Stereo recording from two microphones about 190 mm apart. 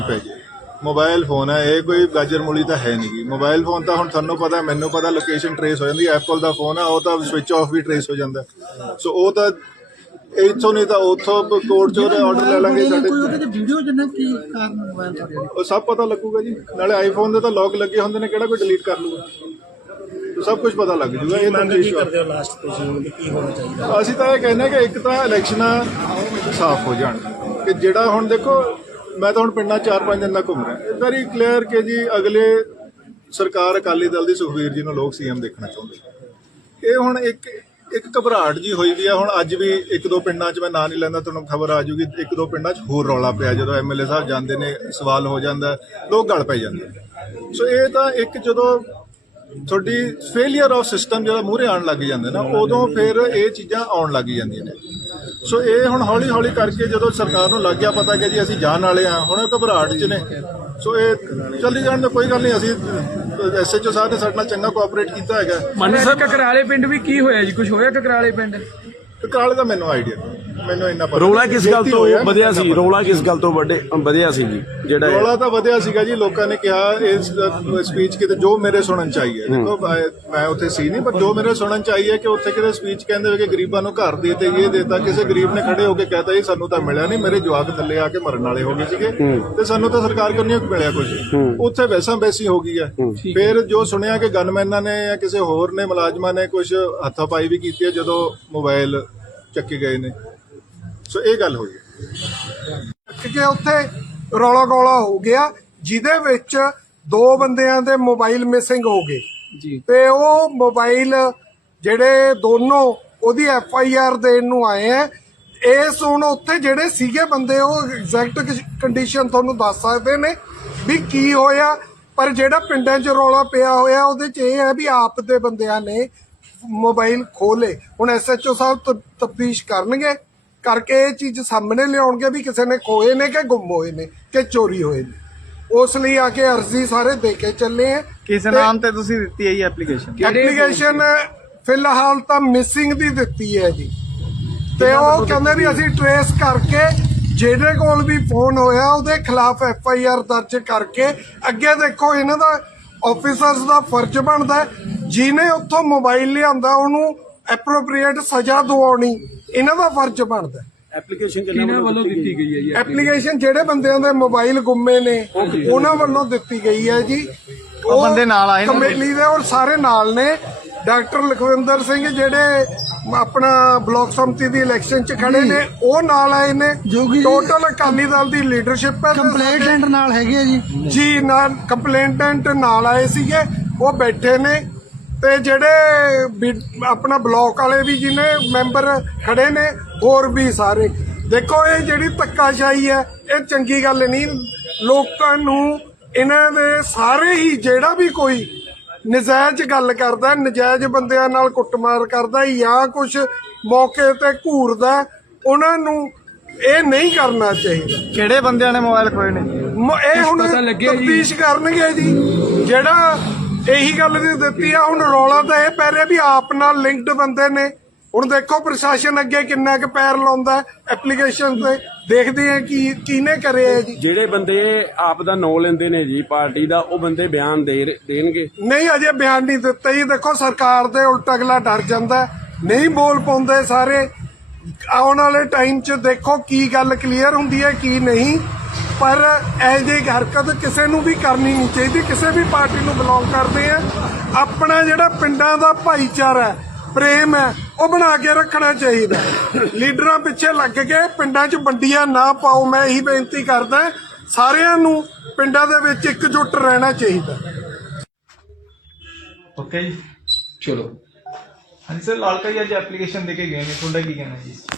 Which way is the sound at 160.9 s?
20° left (ahead or behind).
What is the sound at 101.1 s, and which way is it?
A man's voice, 5° right (ahead or behind).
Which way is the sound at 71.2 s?
15° left (ahead or behind).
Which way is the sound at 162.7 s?
10° left (ahead or behind).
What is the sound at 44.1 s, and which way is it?
A man's voice, centre (ahead or behind).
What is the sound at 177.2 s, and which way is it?
A man's voice, 5° left (ahead or behind).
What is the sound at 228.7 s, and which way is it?
A man's voice, 5° left (ahead or behind).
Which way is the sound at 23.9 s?
Centre (ahead or behind).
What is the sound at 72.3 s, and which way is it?
A man's voice, 30° left (ahead or behind).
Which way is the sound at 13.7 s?
75° right (ahead or behind).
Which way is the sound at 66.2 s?
75° right (ahead or behind).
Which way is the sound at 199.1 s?
5° left (ahead or behind).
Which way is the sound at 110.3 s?
10° left (ahead or behind).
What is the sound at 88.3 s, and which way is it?
A man's voice, centre (ahead or behind).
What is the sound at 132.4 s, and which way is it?
A man's voice, 10° left (ahead or behind).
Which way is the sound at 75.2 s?
Centre (ahead or behind).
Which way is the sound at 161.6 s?
55° left (ahead or behind).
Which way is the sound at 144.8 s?
10° left (ahead or behind).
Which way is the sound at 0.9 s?
Centre (ahead or behind).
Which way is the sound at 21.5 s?
65° right (ahead or behind).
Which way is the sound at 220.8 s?
10° left (ahead or behind).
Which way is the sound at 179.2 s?
60° right (ahead or behind).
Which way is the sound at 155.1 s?
Centre (ahead or behind).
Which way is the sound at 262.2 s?
10° right (ahead or behind).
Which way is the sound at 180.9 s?
5° left (ahead or behind).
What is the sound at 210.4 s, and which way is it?
A man's voice, 60° left (ahead or behind).